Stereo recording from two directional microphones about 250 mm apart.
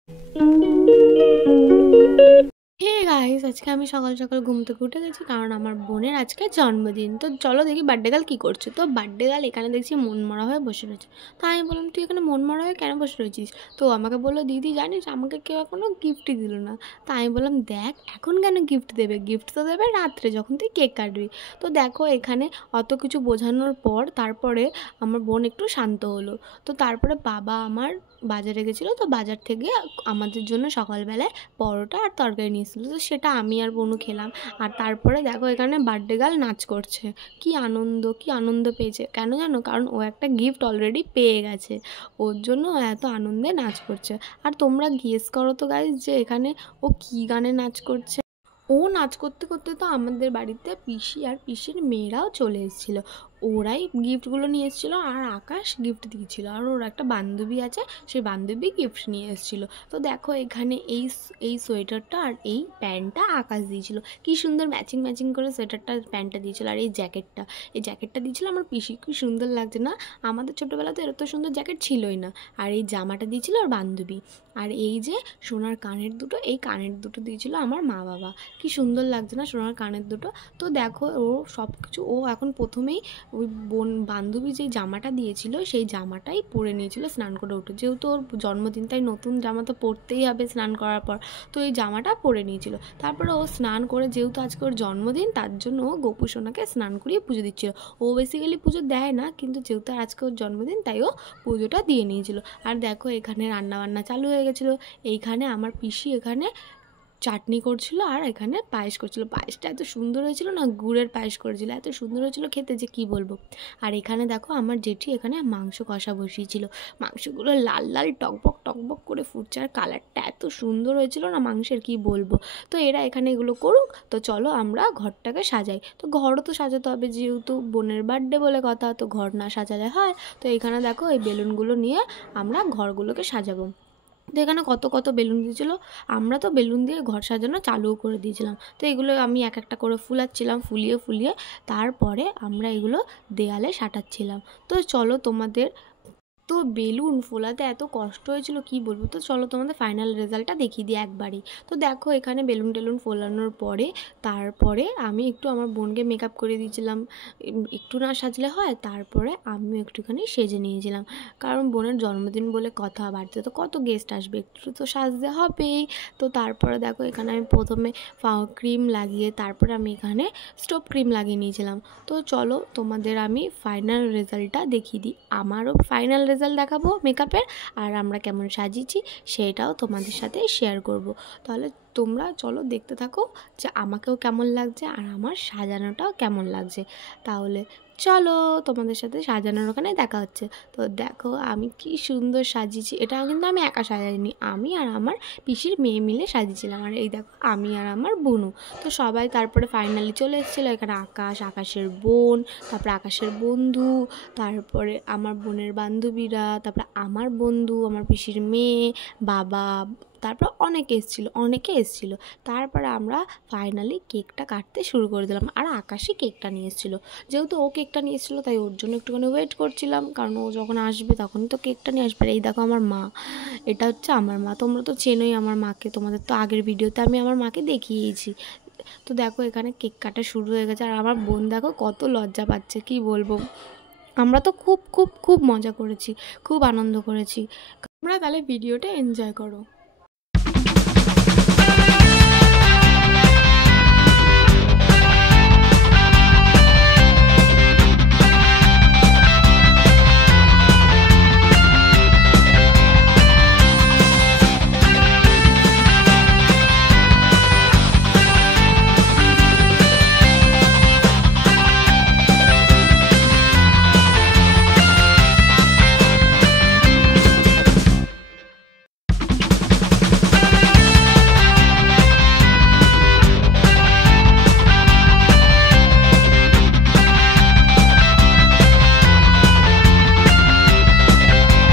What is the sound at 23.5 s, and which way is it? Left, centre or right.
Speech, right.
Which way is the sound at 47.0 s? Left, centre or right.
Right.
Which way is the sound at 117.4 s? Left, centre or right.
Right.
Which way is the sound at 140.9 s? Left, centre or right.
Right.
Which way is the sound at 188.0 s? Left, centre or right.
Right.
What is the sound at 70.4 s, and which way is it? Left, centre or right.
A woman's voice, right.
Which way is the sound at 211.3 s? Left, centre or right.
Right.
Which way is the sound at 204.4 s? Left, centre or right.
Right.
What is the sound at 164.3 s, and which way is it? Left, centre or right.
Speech, right.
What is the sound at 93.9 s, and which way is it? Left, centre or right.
A woman's voice, right.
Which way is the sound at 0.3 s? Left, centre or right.
Centre.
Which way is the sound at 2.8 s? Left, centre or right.
Right.